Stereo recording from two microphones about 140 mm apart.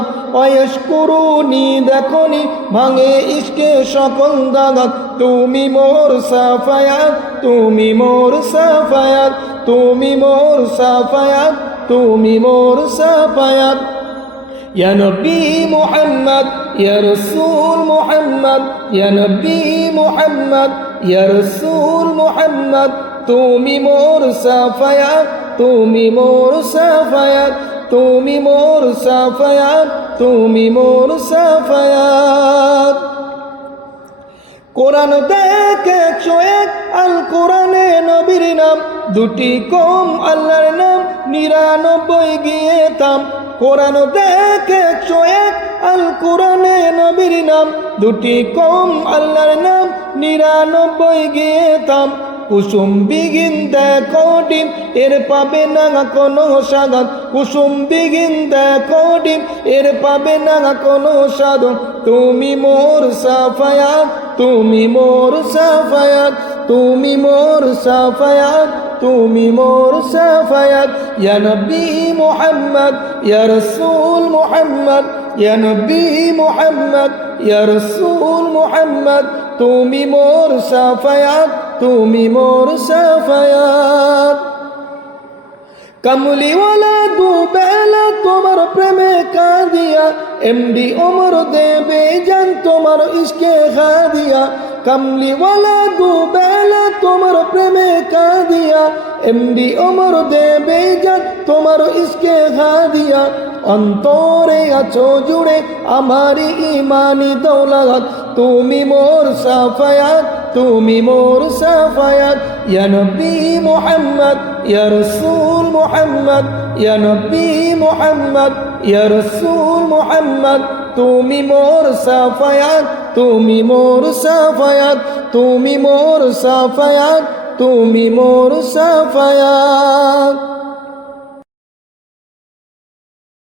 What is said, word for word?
ওয়াশকুরুনি দেখনি ভাঙে ইশকে সকল দাগাত তুমি মোর সাফায়াত তুমি মোর সাফায়াত তুমি মোর সাফায়াত তুমি মোর সাফায়াত ইয়া নবী মুহাম্মদ ইয়া রাসূল মুহাম্মদ ইয়া নবী মুহাম্মদ ইয়া রাসূল মুহাম্মদ তুমি মোর সাফায়াত তুমি মোর সাফায়াত তুমি মোর সাফায়াত তুমি মোর সাফায়াত কোরআন দেখে একশো এক আল কোরআনে নবীর নাম দুটি কম আল্লাহর নাম নিরানব্বই গিয়ে থাম কোরআন দেখে একশো এক আল কোরআনে নবীর নাম দুটি কম আল্লাহর নাম নিরানব্বই গিয়ে থাম কুসুম বিগিন দেখো ডিম এর পাবে না কোনো সাধন কুসুম বিগিন দেখো ডিম এর পাবে না কোনো সাধন তুমি মোর সাফায়াত তুমি মোর সাফায়াত তুমি মোর সাফায়াত তুমি মোর সাফায়াত ইয়া নবী মুহাম্মদ ইয়া রাসূল মুহাম্মদ ইয়া নবী মুহাম্মদ ইয়া রাসূল মুহাম্মদ তুমি মোর সাফায়াত তুমি মোর সাফায়াত কামলিওয়ালা দুবেলা তোমার প্রেমে কাঁদিয়া এমডি ওমর দেবে জান তোমার ইশকে খাদিয়া কামলিওয়ালা দুবেলা তোমার প্রেমে কাঁদিয়া এমডি ওমর দেবে জান তোমার ইশকে খাদিয়া অন্তরে আছো জুড়ে আমারি ইমানি দৌলত তুমি মোর সাফায়াত তুমি মোর সাফায়াত ইয়া নবী মুহাম্মদ ইয়া রাসূল মুহাম্মদ ইয়া নবী মুহাম্মদ ইয়া রাসূল মুহাম্মদ তুমি মোর সাফায়াত তুমি মোর সাফায়াত তুমি মোর সাফায়াত তুমি মোর সাফায়াত।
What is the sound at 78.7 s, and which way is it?
Music, 50° right (ahead or behind).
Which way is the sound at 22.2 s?
40° right (ahead or behind).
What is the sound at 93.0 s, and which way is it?
Music, 40° right (ahead or behind).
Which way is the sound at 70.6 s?
30° right (ahead or behind).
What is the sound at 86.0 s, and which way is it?
A man's voice, 35° right (ahead or behind).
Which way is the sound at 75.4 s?
55° right (ahead or behind).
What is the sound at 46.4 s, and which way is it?
Music, 45° right (ahead or behind).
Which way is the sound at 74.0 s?
55° right (ahead or behind).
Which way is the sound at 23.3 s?
40° right (ahead or behind).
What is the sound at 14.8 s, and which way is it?
Music, 50° right (ahead or behind).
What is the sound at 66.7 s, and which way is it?
Music, 30° right (ahead or behind).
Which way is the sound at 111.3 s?
45° right (ahead or behind).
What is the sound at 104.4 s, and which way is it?
Music, 45° right (ahead or behind).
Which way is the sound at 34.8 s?
50° right (ahead or behind).